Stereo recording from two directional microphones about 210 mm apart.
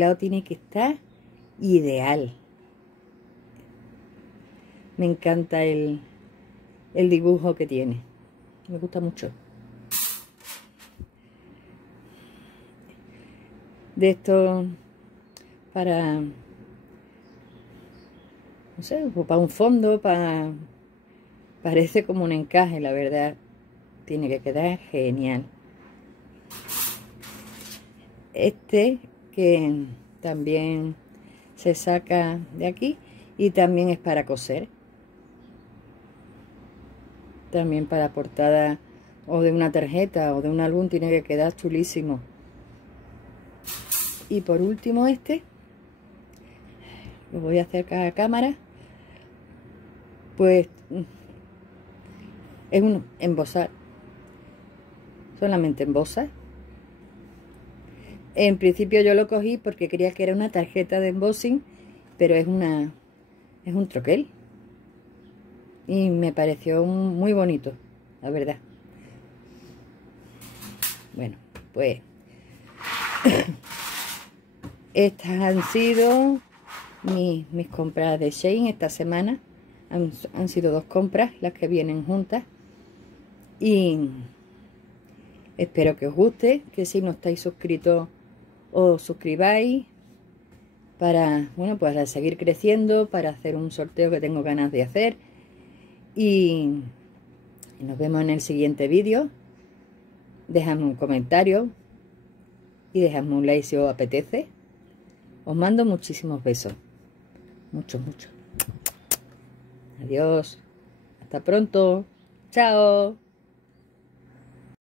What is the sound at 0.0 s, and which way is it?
A woman's voice, 30° left (ahead or behind).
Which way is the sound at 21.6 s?
35° left (ahead or behind).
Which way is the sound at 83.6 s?
35° left (ahead or behind).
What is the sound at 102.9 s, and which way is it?
Speech, 35° left (ahead or behind).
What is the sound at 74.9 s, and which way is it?
A woman's voice, 35° left (ahead or behind).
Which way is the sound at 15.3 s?
35° left (ahead or behind).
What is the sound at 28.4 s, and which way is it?
Speech, 35° left (ahead or behind).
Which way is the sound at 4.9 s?
35° left (ahead or behind).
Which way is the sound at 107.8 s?
35° left (ahead or behind).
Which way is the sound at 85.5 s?
35° left (ahead or behind).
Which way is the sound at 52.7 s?
35° left (ahead or behind).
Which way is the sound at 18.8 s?
30° left (ahead or behind).